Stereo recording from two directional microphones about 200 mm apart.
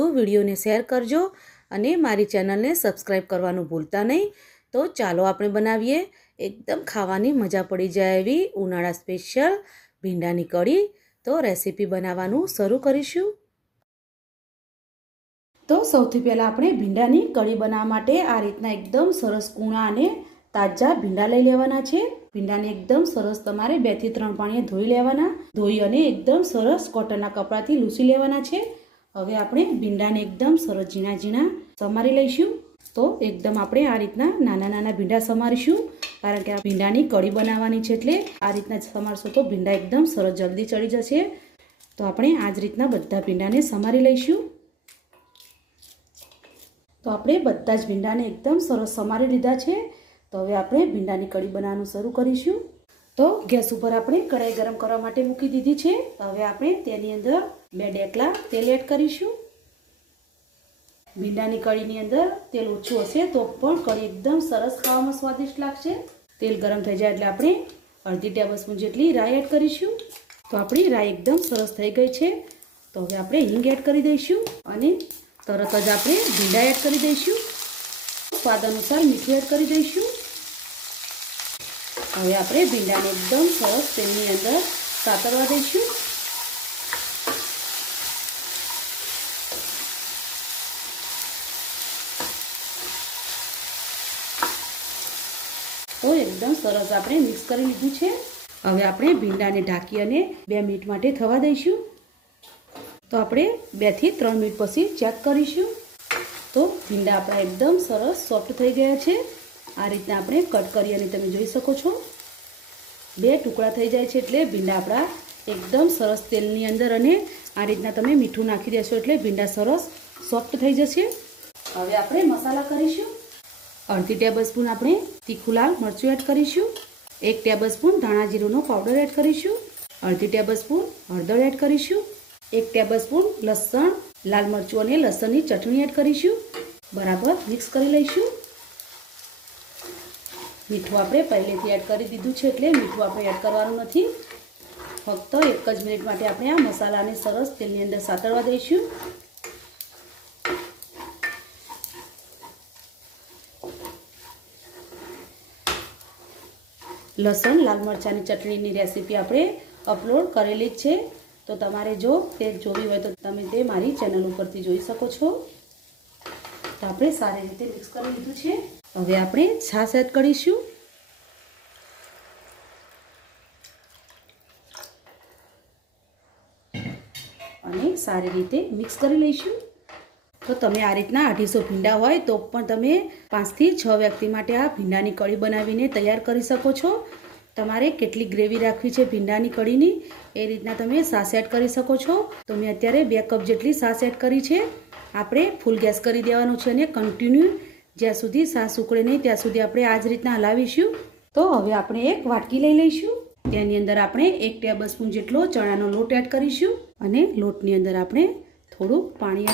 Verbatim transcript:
વિડીયોને શેર કરજો અને મારી ચેનલને સબસ્ક્રાઈબ કરવાનું ભૂલતા નહીં। તો ચાલો આપણે બનાવીએ એકદમ ખાવાની મજા પડી જાય એવી ઉનાળા સ્પેશિયલ ભીંડાની કઢી। તો રેસીપી બનાવવાનું શરૂ કરીશું। તો સૌથી પહેલાં આપણે ભીંડાની કઢી બનાવવા માટે આ રીતના એકદમ સરસ કૂણા અને તાજા ભીંડા લઈ લેવાના છે। ભીંડાને એકદમ સરસ તમારે બે થી ત્રણ પાણીએ ધોઈ લેવાના। ધોઈ અને એકદમ સરસ કોટનના કપડાથી લૂછી લેવાના છે। હવે આપણે ભીંડાને એકદમ સરસ ઝીણા ઝીણા સમારી લઈશું। તો એકદમ આપણે આ રીતના નાના નાના ભીંડા સમારીશું, કારણ કે આ ભીંડાની કઢી બનાવવાની છે એટલે આ રીતના સમારશો તો ભીંડા એકદમ સરસ જલ્દી ચડી જશે। તો આપણે આ જ રીતના બધા ભીંડાને સમારી લઈશું। તો આપણે બધા જ ભીંડાને એકદમ સરસ સમારી લીધા છે। તો હવે આપણે ભીંડાની કઢી બનાવવાનું શરૂ કરીશું। તો ગેસ ઉપર આપણે કઢાઈ ગરમ કરવા માટે મૂકી દીધી છે। તો હવે આપણે તેની અંદર બે ડેકલા તેલ એડ કરીશું। ભીંડાની કઢીની અંદર તેલ ઓછું હશે તો પણ કઢી એકદમ સરસ ખાવામાં સ્વાદિષ્ટ લાગશે। તેલ ગરમ થઈ જાય એટલે આપણે અડધી ટેબલ સ્પૂન જેટલી રાઈ એડ કરીશું। તો આપણી રાઈ એકદમ સરસ થઈ ગઈ છે। તો હવે આપણે હિંગ એડ કરી દઈશું અને તરત જ આપણે ભીંડા એડ કરી દઈશું। સ્વાદ અનુસાર મીઠું એડ કરી દઈશું। હવે આપણે ભીંડાને એકદમ સરસ તેલની અંદર સાતળવા દઈશું। તો એકદમ સરસ આપણે મિક્સ કરી લીધું છે। હવે આપણે ભીંડાને ઢાંકી અને બે મિનિટ માટે થવા દઈશું। તો આપણે બે થી ત્રણ મિનિટ પછી ચેક કરીશું। તો ભીંડા આપણા એકદમ સરસ સોફ્ટ થઈ ગયા છે। આ રીતના આપણે કટ કરી અને તમે જોઈ શકો છો બે ટુકડા થઈ જાય છે એટલે ભીંડા આપણા એકદમ સરસ તેલની અંદર અને આ રીતના તમે મીઠું નાખી દેશો એટલે ભીંડા સરસ સોફ્ટ થઈ જશે। હવે આપણે મસાલા કરીશું। અડધી ટેબલ સ્પૂન આપણે તીખું લાલ મરચું એડ કરીશું। એક ટેબલ સ્પૂન ધાણા જીરુંનો પાવડર એડ કરીશું। અડધી ટેબલ સ્પૂન હળદર એડ કરીશું। એક ટેબલ સ્પૂન લસણ લાલ મરચું અને લસણની ચટણી એડ કરીશું। બરાબર મિક્સ કરી લઈશું। મીઠું આપણે પહેલેથી એડ કરી દીધું છે એટલે મીઠું આપણે એડ કરવાનું નથી। ફક્ત એક જ મિનિટ માટે આપણે આ મસાલાને સરસ તેલની અંદર સાતળવા દઈશું। લસણ લાલ મરચાંની ચટણીની રેસીપી આપણે અપલોડ કરેલી જ છે। તો તમારે જો તે જોવી હોય તો તમે તે મારી ચેનલ ઉપરથી જોઈ શકો છો। તો આપણે સારી રીતે મિક્સ કરી લીધું છે। હવે આપણે છાશ એડ કરીશું। અને સારી રીતે મિક્સ કરી લઈશું। તો તમે આ રીતના અઢીસો ભીંડા હોય તો પણ તમે પાંચથી છ વ્યક્તિ માટે આ ભીંડાની કઢી બનાવીને તૈયાર કરી શકો છો। તમારે કેટલી ગ્રેવી રાખવી છે ભીંડાની કઢીની એ રીતના તમે છાશ એડ કરી શકો છો। તો મેં અત્યારે બે કપ જેટલી છાશ એડ કરી છે। આપણે ફૂલ ગેસ કરી દેવાનું છે અને કન્ટિન્યુ જ્યાં સુધી છાશ ઉકળે નહીં ત્યાં સુધી આપણે આ જ રીતના હલાવીશું। તો હવે આપણે એક વાટકી લઈ લઈશું। તેની અંદર આપણે એક ટેબલ સ્પૂન જેટલો ચણાનો લોટ એડ કરીશું અને લોટની અંદર આપણે થોડું પાણી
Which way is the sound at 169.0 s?
60° right (ahead or behind).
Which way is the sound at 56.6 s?
60° right (ahead or behind).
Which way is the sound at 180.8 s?
55° right (ahead or behind).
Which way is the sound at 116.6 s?
60° right (ahead or behind).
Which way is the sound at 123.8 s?
50° right (ahead or behind).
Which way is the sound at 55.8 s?
75° right (ahead or behind).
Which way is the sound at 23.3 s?
35° right (ahead or behind).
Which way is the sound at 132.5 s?
50° right (ahead or behind).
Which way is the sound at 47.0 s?
25° right (ahead or behind).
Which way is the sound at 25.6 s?
35° right (ahead or behind).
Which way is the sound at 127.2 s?
55° right (ahead or behind).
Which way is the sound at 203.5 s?
55° right (ahead or behind).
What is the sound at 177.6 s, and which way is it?
Dishes, 60° right (ahead or behind).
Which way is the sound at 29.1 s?
55° right (ahead or behind).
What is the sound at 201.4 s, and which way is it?
Speech, 10° right (ahead or behind).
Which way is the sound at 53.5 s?
60° right (ahead or behind).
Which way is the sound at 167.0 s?
60° right (ahead or behind).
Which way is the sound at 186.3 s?
55° right (ahead or behind).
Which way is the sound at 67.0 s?
60° right (ahead or behind).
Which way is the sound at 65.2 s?
65° right (ahead or behind).